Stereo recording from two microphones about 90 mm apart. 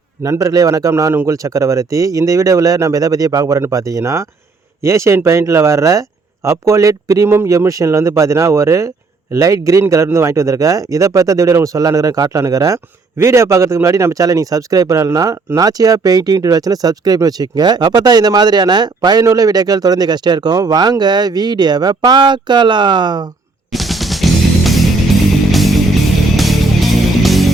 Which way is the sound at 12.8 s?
30° right (ahead or behind).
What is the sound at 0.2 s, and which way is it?
A man's voice, 40° right (ahead or behind).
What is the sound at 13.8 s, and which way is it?
Speech, 35° right (ahead or behind).